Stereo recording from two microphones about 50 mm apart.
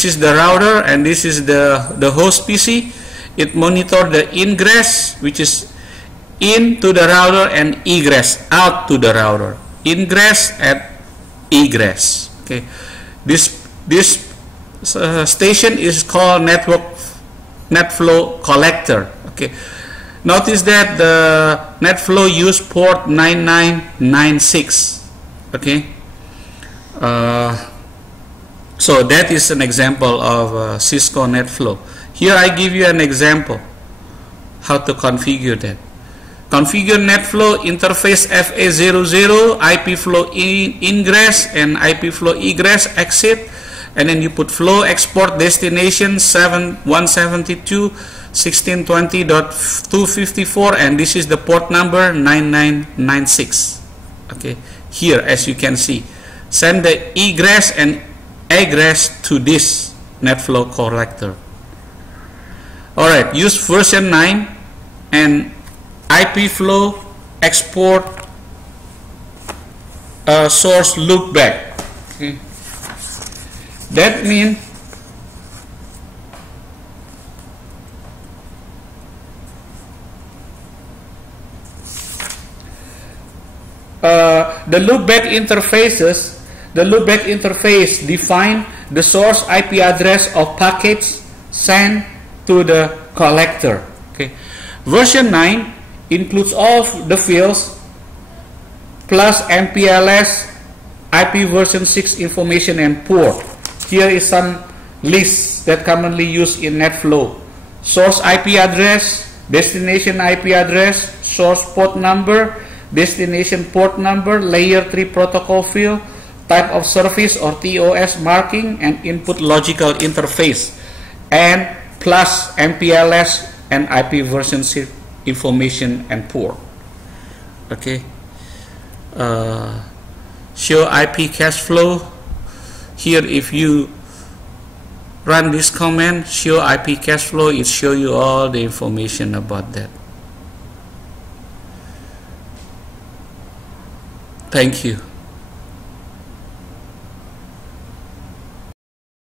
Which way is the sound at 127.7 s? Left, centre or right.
Centre.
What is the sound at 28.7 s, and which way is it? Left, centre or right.
A man's voice, centre.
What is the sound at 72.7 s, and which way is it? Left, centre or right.
Walk, right.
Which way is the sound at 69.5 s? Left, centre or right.
Right.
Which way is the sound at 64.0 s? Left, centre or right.
Centre.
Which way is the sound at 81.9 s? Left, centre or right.
Right.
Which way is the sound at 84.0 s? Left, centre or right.
Right.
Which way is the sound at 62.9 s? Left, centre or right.
Centre.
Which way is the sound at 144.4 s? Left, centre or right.
Centre.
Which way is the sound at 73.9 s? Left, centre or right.
Right.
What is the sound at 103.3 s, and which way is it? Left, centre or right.
Zipper, right.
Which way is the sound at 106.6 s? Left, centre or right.
Right.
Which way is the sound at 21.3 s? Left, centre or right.
Centre.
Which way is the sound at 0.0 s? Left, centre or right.
Centre.